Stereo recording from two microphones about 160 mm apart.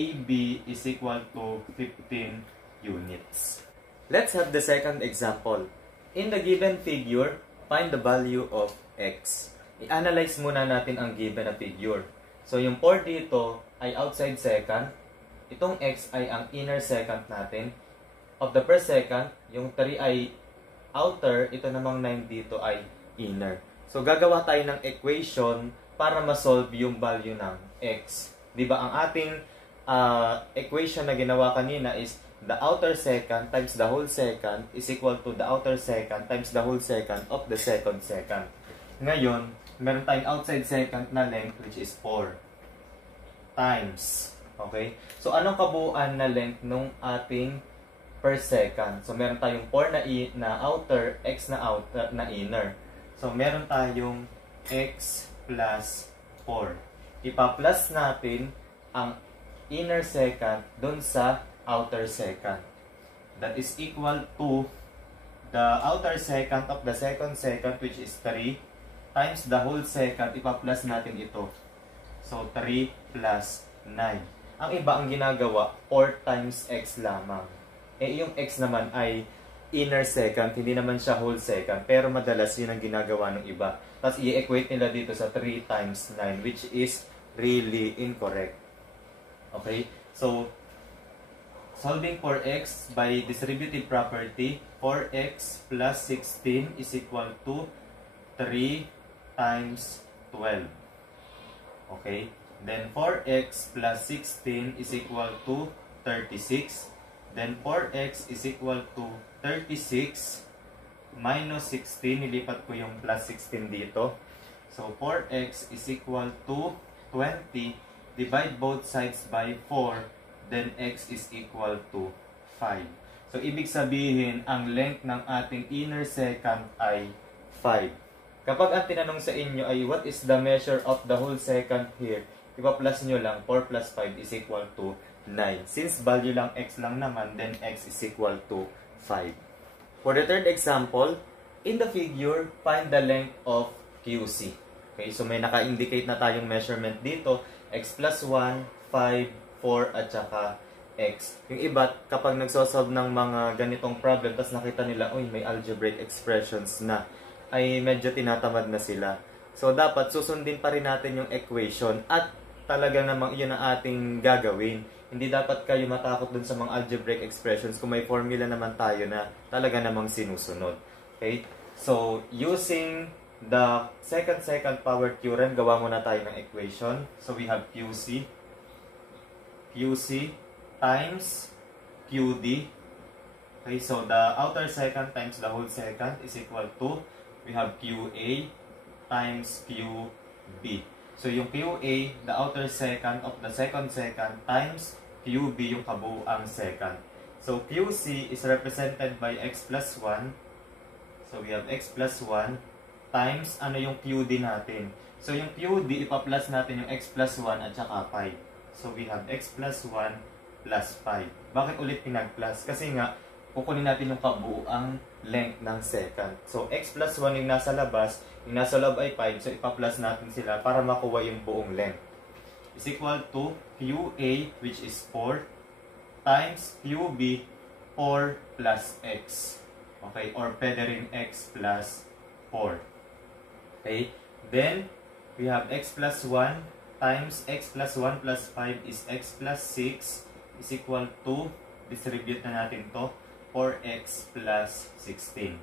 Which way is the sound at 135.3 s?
15° left (ahead or behind).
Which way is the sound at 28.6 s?
5° left (ahead or behind).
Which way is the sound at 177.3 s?
5° left (ahead or behind).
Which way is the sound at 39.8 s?
5° left (ahead or behind).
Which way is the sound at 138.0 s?
15° left (ahead or behind).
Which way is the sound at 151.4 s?
15° left (ahead or behind).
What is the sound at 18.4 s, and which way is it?
Speech, 5° right (ahead or behind).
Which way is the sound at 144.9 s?
5° left (ahead or behind).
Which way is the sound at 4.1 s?
15° left (ahead or behind).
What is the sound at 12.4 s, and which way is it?
Speech, 5° left (ahead or behind).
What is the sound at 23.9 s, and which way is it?
Speech, 10° left (ahead or behind).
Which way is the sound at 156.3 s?
10° left (ahead or behind).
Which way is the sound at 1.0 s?
Centre (ahead or behind).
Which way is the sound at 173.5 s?
10° left (ahead or behind).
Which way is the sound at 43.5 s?
10° left (ahead or behind).